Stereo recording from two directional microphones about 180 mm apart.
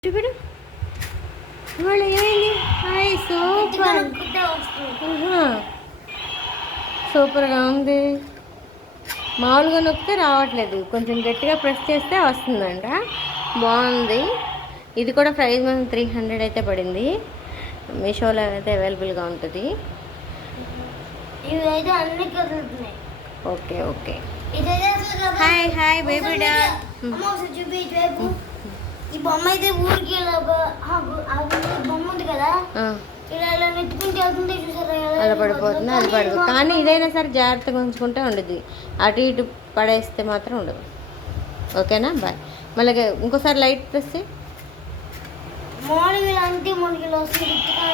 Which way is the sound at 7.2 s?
20° left (ahead or behind).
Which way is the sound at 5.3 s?
25° left (ahead or behind).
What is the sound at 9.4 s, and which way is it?
A woman's voice, 20° left (ahead or behind).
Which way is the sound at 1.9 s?
10° left (ahead or behind).